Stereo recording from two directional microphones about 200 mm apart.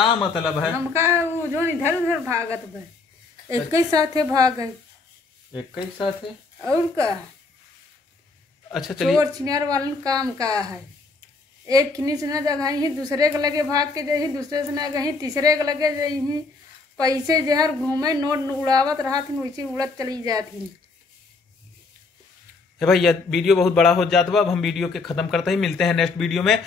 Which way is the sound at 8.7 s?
Centre (ahead or behind).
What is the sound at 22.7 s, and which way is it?
A man's voice, centre (ahead or behind).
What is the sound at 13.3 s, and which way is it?
A woman's voice, 20° right (ahead or behind).